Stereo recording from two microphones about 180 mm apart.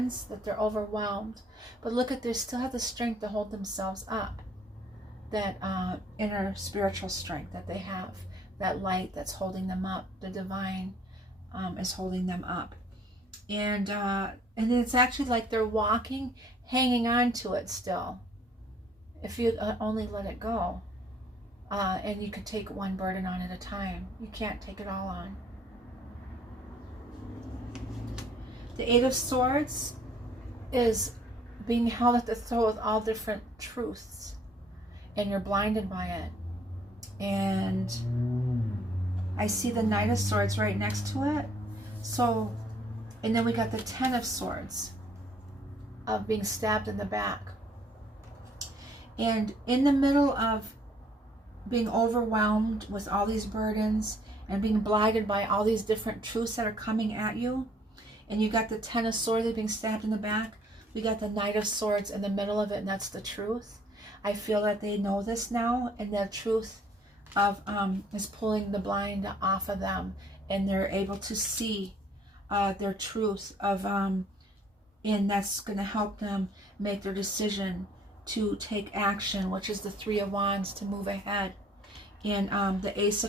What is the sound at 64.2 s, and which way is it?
Speech, 20° right (ahead or behind).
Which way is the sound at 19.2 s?
20° right (ahead or behind).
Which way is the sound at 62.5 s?
20° right (ahead or behind).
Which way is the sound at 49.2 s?
20° right (ahead or behind).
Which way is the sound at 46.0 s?
20° right (ahead or behind).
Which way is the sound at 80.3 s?
30° right (ahead or behind).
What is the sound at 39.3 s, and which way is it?
A woman's voice, 20° right (ahead or behind).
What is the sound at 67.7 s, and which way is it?
Speech, 25° right (ahead or behind).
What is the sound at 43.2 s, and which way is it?
Speech, 20° right (ahead or behind).